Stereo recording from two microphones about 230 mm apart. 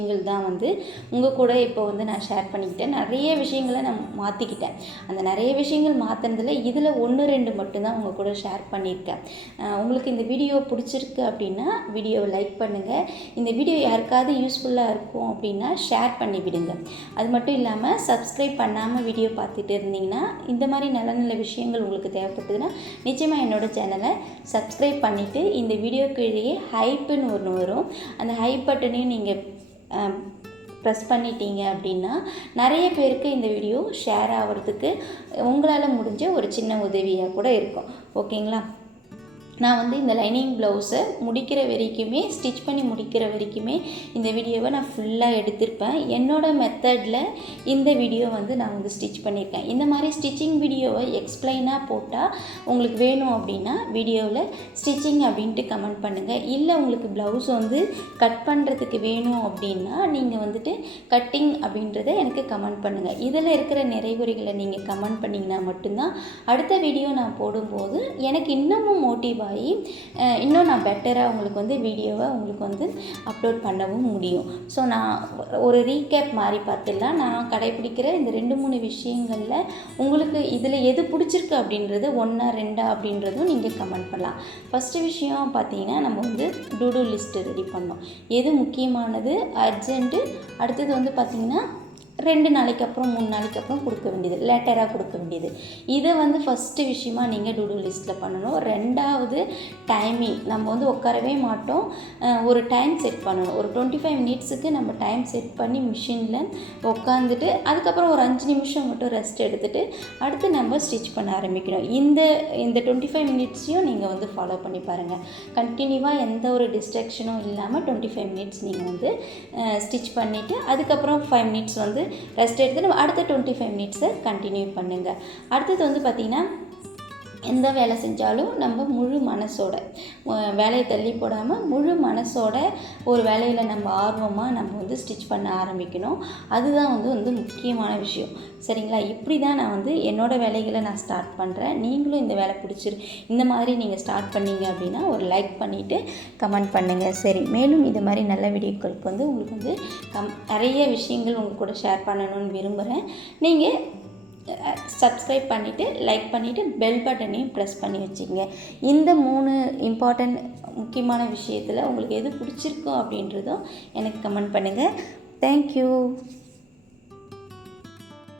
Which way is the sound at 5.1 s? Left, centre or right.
Right.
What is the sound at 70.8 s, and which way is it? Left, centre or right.
A woman's voice, right.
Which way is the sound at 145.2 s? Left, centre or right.
Right.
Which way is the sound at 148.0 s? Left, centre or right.
Centre.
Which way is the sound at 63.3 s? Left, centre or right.
Right.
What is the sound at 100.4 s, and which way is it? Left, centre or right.
A woman's voice, centre.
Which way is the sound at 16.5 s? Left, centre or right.
Centre.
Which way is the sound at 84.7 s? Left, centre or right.
Right.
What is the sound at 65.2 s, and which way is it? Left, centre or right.
A woman's voice, right.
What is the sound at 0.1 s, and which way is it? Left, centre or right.
A woman's voice, right.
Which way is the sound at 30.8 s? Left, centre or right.
Centre.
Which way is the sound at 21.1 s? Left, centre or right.
Right.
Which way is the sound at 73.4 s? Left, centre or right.
Right.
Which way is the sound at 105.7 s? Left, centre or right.
Right.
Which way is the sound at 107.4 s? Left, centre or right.
Centre.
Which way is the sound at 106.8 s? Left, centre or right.
Centre.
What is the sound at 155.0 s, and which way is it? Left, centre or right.
A woman's voice, right.